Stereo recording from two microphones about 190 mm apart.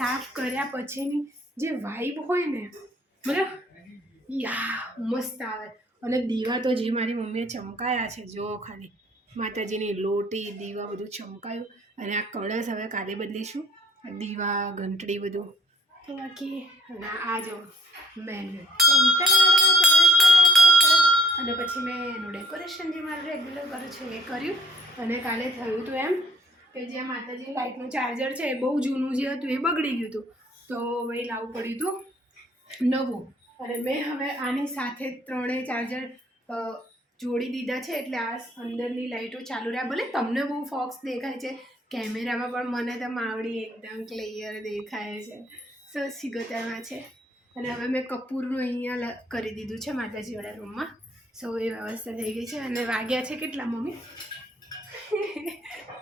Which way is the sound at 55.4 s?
5° right (ahead or behind).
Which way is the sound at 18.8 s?
Centre (ahead or behind).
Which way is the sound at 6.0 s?
15° right (ahead or behind).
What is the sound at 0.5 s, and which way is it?
A woman's voice, 10° right (ahead or behind).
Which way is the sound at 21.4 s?
5° right (ahead or behind).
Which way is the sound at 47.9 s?
10° left (ahead or behind).